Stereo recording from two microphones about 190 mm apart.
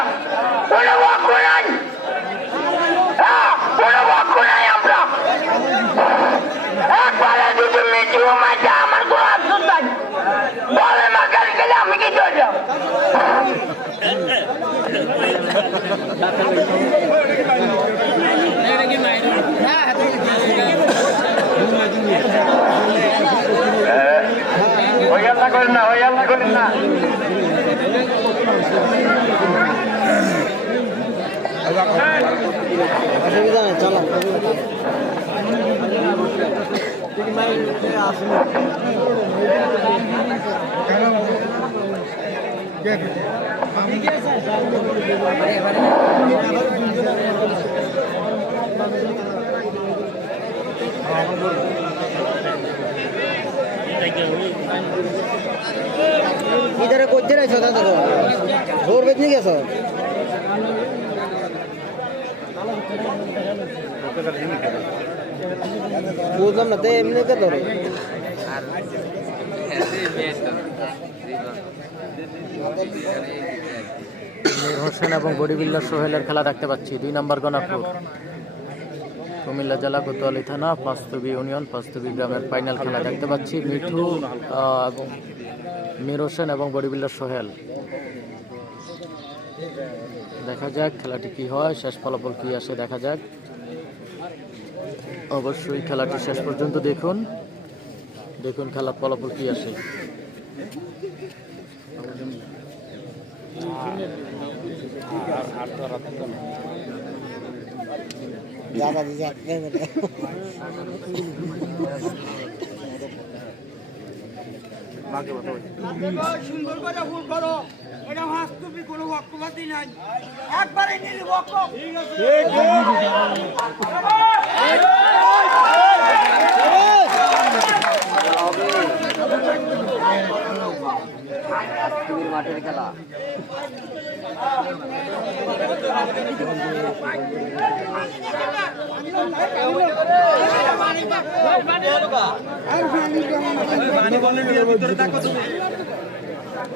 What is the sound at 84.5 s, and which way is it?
Speech, 20° left (ahead or behind).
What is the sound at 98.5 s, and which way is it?
Speech, 20° left (ahead or behind).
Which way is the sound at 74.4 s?
65° right (ahead or behind).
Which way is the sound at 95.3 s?
15° left (ahead or behind).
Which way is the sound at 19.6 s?
55° left (ahead or behind).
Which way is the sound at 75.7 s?
15° left (ahead or behind).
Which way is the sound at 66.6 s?
35° right (ahead or behind).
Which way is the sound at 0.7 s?
Centre (ahead or behind).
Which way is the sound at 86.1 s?
20° left (ahead or behind).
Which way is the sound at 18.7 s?
70° left (ahead or behind).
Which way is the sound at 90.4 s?
15° left (ahead or behind).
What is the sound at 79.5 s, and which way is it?
A man's voice, 15° left (ahead or behind).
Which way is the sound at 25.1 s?
Centre (ahead or behind).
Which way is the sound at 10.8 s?
Centre (ahead or behind).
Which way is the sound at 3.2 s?
Centre (ahead or behind).